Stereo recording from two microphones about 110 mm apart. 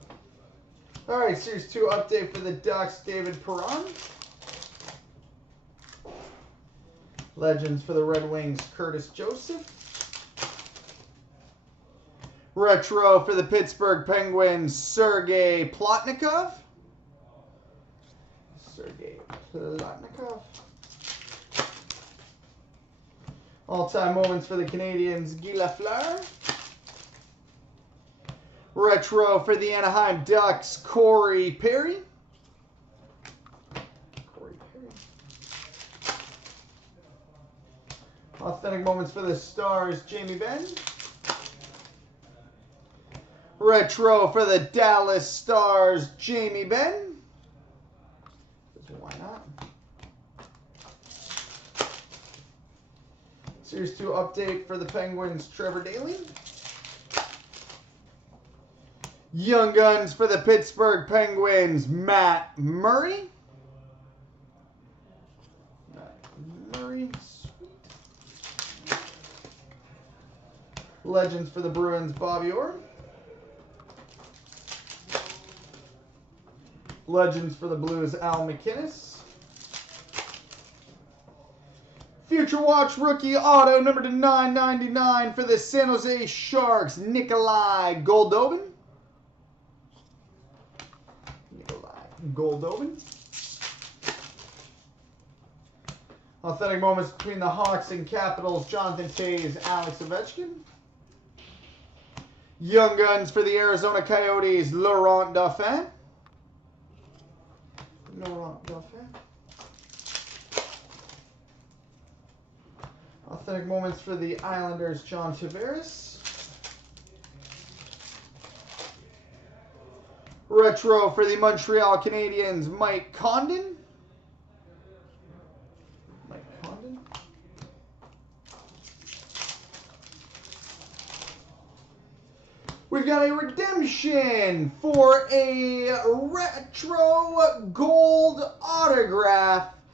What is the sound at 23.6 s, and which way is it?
Speech, 20° right (ahead or behind).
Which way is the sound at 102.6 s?
30° right (ahead or behind).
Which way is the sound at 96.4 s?
25° right (ahead or behind).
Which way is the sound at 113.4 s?
20° right (ahead or behind).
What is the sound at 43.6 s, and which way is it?
Speech, 30° right (ahead or behind).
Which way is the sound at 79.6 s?
15° right (ahead or behind).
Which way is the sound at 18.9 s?
5° right (ahead or behind).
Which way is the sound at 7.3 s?
15° right (ahead or behind).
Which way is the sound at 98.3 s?
15° right (ahead or behind).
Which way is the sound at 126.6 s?
10° right (ahead or behind).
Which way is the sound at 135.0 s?
30° right (ahead or behind).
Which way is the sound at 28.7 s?
30° right (ahead or behind).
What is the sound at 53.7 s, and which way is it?
Speech, 15° right (ahead or behind).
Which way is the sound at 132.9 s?
20° right (ahead or behind).